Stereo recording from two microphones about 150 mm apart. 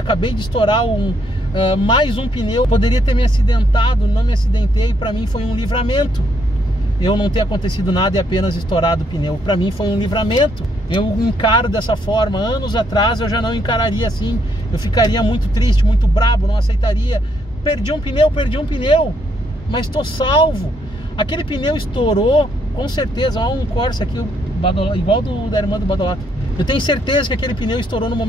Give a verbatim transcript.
Acabei de estourar um, uh, mais um pneu. Poderia ter me acidentado, não me acidentei. Para mim foi um livramento eu não ter acontecido nada e apenas estourado o pneu. Para mim foi um livramento. Eu encaro dessa forma. Anos atrás eu já não encararia assim. Eu ficaria muito triste, muito brabo, não aceitaria. Perdi um pneu, perdi um pneu, mas estou salvo. Aquele pneu estourou, com certeza. Olha um Corsa aqui, igual do, da irmã do Badolato. Eu tenho certeza que aquele pneu estourou no momento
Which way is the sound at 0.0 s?
30° left (ahead or behind).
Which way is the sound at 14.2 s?
30° left (ahead or behind).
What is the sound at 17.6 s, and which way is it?
Speech, 30° left (ahead or behind).